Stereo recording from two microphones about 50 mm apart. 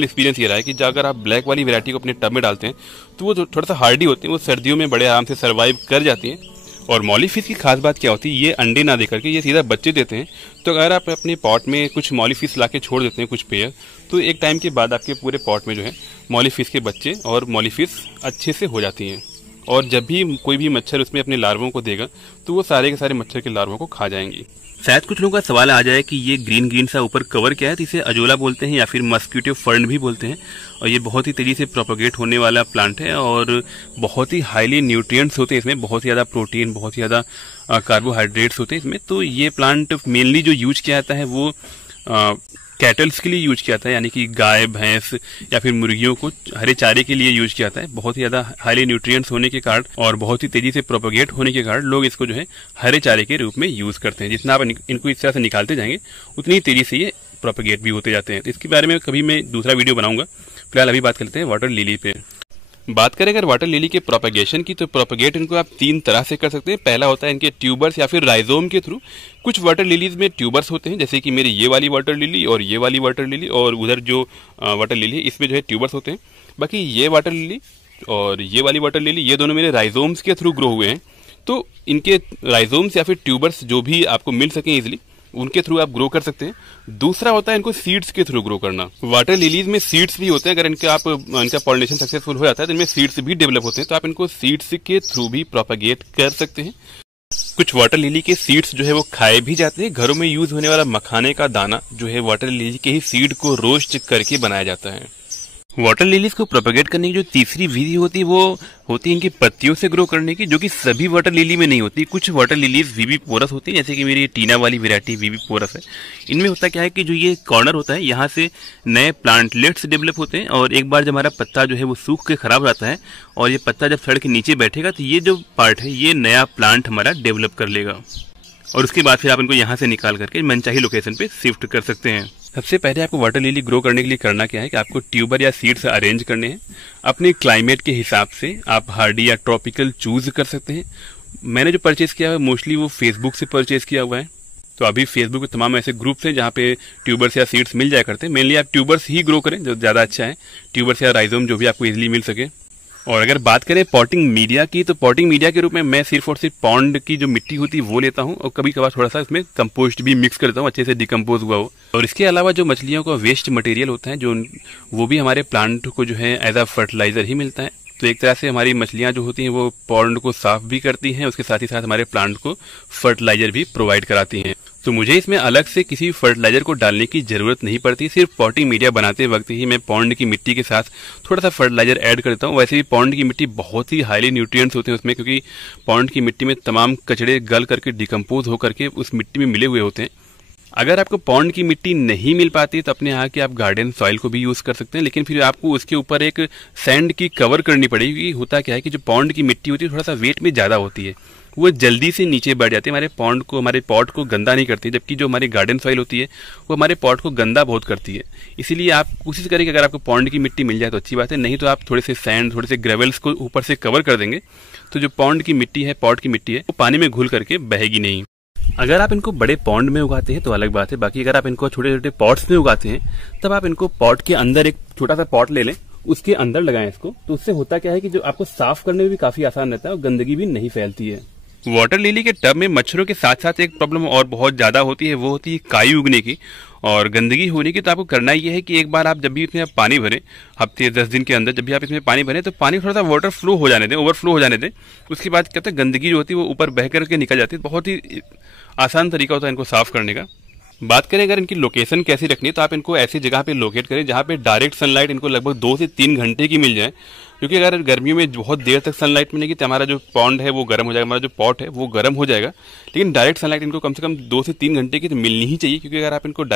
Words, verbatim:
Experience ये रहा है कि अगर आप ब्लैक वाली वैरायटी को अपने टब में डालते हैं तो वो जो थोड़ा सा हार्डी होती है, वो सर्दियों में बड़े आराम से सर्वाइव कर जाती हैं। और मॉली फिश की खास बात क्या होती है, ये अंडे ना देकर के ये सीधा बच्चे देते हैं। तो अगर आप अपने पॉट में कुछ मॉली फिश ला के छोड़ देते हैं कुछ पेयर, तो एक टाइम के बाद आपके पूरे पॉट में जो है मॉली फिश के बच्चे और मॉली फिश अच्छे से हो जाती हैं। और जब भी कोई भी मच्छर उसमें अपने लार्वों को देगा तो वो सारे के सारे मच्छर के लार्वों को खा जाएंगी। शायद कुछ लोगों का सवाल आ जाए कि ये ग्रीन ग्रीन सा ऊपर कवर क्या है, तो इसे अजोला बोलते हैं या फिर मस्कीटो फर्न भी बोलते हैं। और ये बहुत ही तेजी से प्रोपोगेट होने वाला प्लांट है और बहुत ही हाईली न्यूट्रिएंट्स होते हैं इसमें, बहुत ही ज़्यादा प्रोटीन, बहुत ही ज़्यादा कार्बोहाइड्रेट्स होते हैं इसमें। तो ये प्लांट मेनली जो यूज किया जाता है वो आ, कैटल्स के लिए यूज किया जाता है, यानी कि गाय भैंस या फिर मुर्गियों को हरे चारे के लिए यूज किया जाता है। बहुत ही ज्यादा हाईली न्यूट्रिएंट्स होने के कारण और बहुत ही तेजी से प्रोपोगेट होने के कारण लोग इसको जो है हरे चारे के रूप में यूज करते हैं। जितना आप इनको इस तरह से निकालते जाएंगे उतनी तेजी से ये प्रोपोगेट भी होते जाते हैं। तो इसके बारे में कभी मैं दूसरा वीडियो बनाऊंगा। फिलहाल अभी बात करते हैं वाटर लिली पे। बात करें अगर वाटर लिली के प्रोपेगेशन की, तो प्रोपेगेट इनको आप तीन तरह से कर सकते हैं। पहला होता है इनके ट्यूबर्स या फिर राइजोम के थ्रू। कुछ वाटर लिलीज में ट्यूबर्स होते हैं, जैसे कि मेरी ये वाली वाटर लिली और ये वाली वाटर लिली, और उधर जो वाटर लिली है इसमें जो है ट्यूबर्स होते हैं। बाकी ये वाटर लिली और ये वाली वाटर लिली, ये दोनों मेरे राइजोम्स के थ्रू ग्रो हुए हैं। तो इनके राइजोम्स या फिर ट्यूबर्स जो भी आपको मिल सके इजिली, उनके थ्रू आप ग्रो कर सकते हैं। दूसरा होता है इनको सीड्स के थ्रू ग्रो करना। वाटर लिलीज में सीड्स भी होते हैं, अगर इनके आप इनका पॉलिनेशन सक्सेसफुल हो जाता है तो इनमें सीड्स भी डेवलप होते हैं, तो आप इनको सीड्स के थ्रू भी प्रोपेगेट कर सकते हैं। कुछ वाटर लिली के सीड्स जो है वो खाए भी जाते हैं। घरों में यूज होने वाला मखाने का दाना जो है वाटर लिली के ही सीड को रोस्ट करके बनाया जाता है। वाटर लिलीज को प्रोपेगेट करने की जो तीसरी विधि होती है वो होती है इनकी पत्तियों से ग्रो करने की, जो कि सभी वाटर लिली में नहीं होती। कुछ वाटर लिलीज वीवी पोरस होती है, जैसे कि मेरी टीना वाली वैरायटी वीवी पोरस है। इनमें होता क्या है कि जो ये कॉर्नर होता है यहाँ से नए प्लांटलेट्स डेवलप होते हैं, और एक बार जब हमारा पत्ता जो है वो सूख के खराब हो जाता है और ये पत्ता जब सड़ के नीचे बैठेगा तो ये जो पार्ट है ये नया प्लांट हमारा डेवलप कर लेगा, और उसके बाद फिर आप इनको यहाँ से निकाल करके मनचाही लोकेशन पे शिफ्ट कर सकते हैं। सबसे पहले आपको वाटर लिली ग्रो करने के लिए करना क्या है कि आपको ट्यूबर या सीड्स अरेंज करने हैं। अपने क्लाइमेट के हिसाब से आप हार्डी या ट्रॉपिकल चूज कर सकते हैं। मैंने जो परचेज किया है मोस्टली वो फेसबुक से परचेज किया हुआ है। तो अभी फेसबुक पे तमाम ऐसे ग्रुप्स हैं जहाँ पे ट्यूबर्स या सीड्स मिल जाया करते हैं। मेनली आप ट्यूबर्स ही ग्रो करें जो ज़्यादा अच्छा है, ट्यूबर्स या राइजोम जो भी आपको इजिली मिल सके। और अगर बात करें पॉटिंग मीडिया की, तो पॉटिंग मीडिया के रूप में मैं सिर्फ और सिर्फ पॉन्ड की जो मिट्टी होती है वो लेता हूँ, और कभी कभार थोड़ा सा इसमें कंपोस्ट भी मिक्स करता हूँ अच्छे से डिकम्पोज हुआ हो। और इसके अलावा जो मछलियों का वेस्ट मटेरियल होता है जो वो भी हमारे प्लांट को जो है एज अ फर्टिलाइजर ही मिलता है। तो एक तरह से हमारी मछलियाँ जो होती हैं वो पॉन्ड को साफ भी करती हैं, उसके साथ ही साथ हमारे प्लांट को फर्टिलाइजर भी प्रोवाइड कराती हैं। तो मुझे इसमें अलग से किसी फर्टिलाइजर को डालने की जरूरत नहीं पड़ती। सिर्फ पॉटिंग मीडिया बनाते वक्त ही मैं पॉन्ड की मिट्टी के साथ थोड़ा सा फर्टिलाइजर ऐड करता हूँ। वैसे भी पॉन्ड की मिट्टी बहुत ही हाईली न्यूट्रिएंट्स होते हैं उसमें, क्योंकि पॉन्ड की मिट्टी में तमाम कचड़े गल करके डिकम्पोज होकर के उस मिट्टी में मिले हुए होते हैं। अगर आपको पॉन्ड की मिट्टी नहीं मिल पाती तो अपने यहाँ के आप गार्डन सॉइल को भी यूज कर सकते हैं, लेकिन फिर आपको उसके ऊपर एक सैंड की कवर करनी पड़ेगी। होता क्या है कि जो पॉन्ड की मिट्टी होती है थोड़ा सा वेट में ज़्यादा होती है, वो जल्दी से नीचे बढ़ जाती है, हमारे पॉन्ड को हमारे पॉट को गंदा नहीं करती, जबकि जो हमारी गार्डन सॉइल होती है वो हमारे पॉट को गंदा बहुत करती है। इसीलिए आप कोशिश करें कि अगर आपको पॉन्ड की मिट्टी मिल जाए तो अच्छी बात है, नहीं तो आप थोड़े से सैंड थोड़े से ग्रेवल्स को ऊपर से कवर कर देंगे तो जो पॉन्ड की मिट्टी है पॉट की मिट्टी है वो पानी में घुल करके बहेगी नहीं। अगर आप इनको बड़े पॉन्ड में उगाते हैं तो अलग बात है, बाकी अगर आप इनको छोटे छोटे पॉट्स में उगाते हैं तब आप इनको पॉट के अंदर एक छोटा सा पॉट ले लें, उसके अंदर लगाएं इसको। तो उससे होता क्या है कि जो आपको साफ करने में भी काफी आसान रहता है और गंदगी भी नहीं फैलती है। वाटर लिली के टब में मच्छरों के साथ साथ एक प्रॉब्लम और बहुत ज्यादा होती है, वो होती है काई उगने की और गंदगी होने की। तो आपको करना ये है कि एक बार आप जब भी इसमें पानी भरें, हफ्ते दस दिन के अंदर जब भी आप इसमें पानी भरें तो पानी थोड़ा सा वाटर फ्लो हो जाने दें, ओवरफ्लो हो जाने दें। उसके बाद क्या होता है गंदगी जो होती है वो ऊपर बह करके निकल जाती है। बहुत ही आसान तरीका होता है इनको साफ करने का। बात करें अगर इनकी लोकेशन कैसी रखनी है तो आप इनको ऐसी जगह पे लोकेट करें जहाँ पे डायरेक्ट सनलाइट इनको लगभग दो से तीन घंटे की मिल जाए, क्योंकि अगर गर्मियों में बहुत देर तक सनलाइट मिलेगी तो हमारा जो पॉन्ड है वो गर्म हो जाएगा, हमारा जो पॉट है वो गर्म हो जाएगा। लेकिन डायरेक्ट सनलाइट इनको कम से कम दो से तीन घंटे की तो मिलनी ही चाहिए, क्योंकि अगर आप इनको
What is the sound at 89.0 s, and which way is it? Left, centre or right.
Speech, centre.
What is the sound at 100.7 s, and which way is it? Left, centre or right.
Speech, centre.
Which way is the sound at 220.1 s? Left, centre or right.
Left.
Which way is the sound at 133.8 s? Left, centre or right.
Centre.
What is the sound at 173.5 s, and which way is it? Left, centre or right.
Speech, left.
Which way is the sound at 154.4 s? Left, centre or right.
Right.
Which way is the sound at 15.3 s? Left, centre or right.
Centre.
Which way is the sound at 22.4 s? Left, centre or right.
Centre.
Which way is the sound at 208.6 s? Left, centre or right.
Centre.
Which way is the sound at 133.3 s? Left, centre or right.
Right.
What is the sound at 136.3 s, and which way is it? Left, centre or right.
Speech, centre.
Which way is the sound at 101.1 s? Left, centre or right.
Right.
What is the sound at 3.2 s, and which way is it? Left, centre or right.
Speech, centre.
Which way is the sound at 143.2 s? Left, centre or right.
Right.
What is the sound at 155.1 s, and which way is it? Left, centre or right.
Speech, right.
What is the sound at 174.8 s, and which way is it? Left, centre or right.
Speech, left.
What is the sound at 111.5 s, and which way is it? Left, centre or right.
Speech, right.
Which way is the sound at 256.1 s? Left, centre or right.
Centre.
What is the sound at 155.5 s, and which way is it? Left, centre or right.
Speech, right.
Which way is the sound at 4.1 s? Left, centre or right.
Centre.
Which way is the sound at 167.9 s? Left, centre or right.
Centre.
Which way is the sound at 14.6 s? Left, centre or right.
Right.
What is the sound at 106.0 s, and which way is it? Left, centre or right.
Speech, right.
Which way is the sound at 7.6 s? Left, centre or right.
Right.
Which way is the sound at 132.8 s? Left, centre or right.
Right.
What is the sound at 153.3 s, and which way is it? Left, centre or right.
Speech, centre.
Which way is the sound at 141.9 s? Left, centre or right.
Centre.